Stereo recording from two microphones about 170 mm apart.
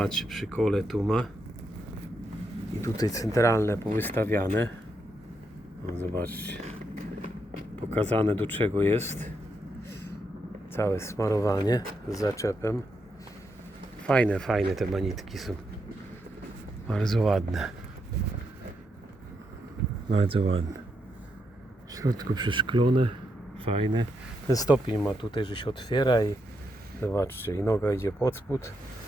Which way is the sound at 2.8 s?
20° left (ahead or behind).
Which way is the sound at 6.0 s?
10° left (ahead or behind).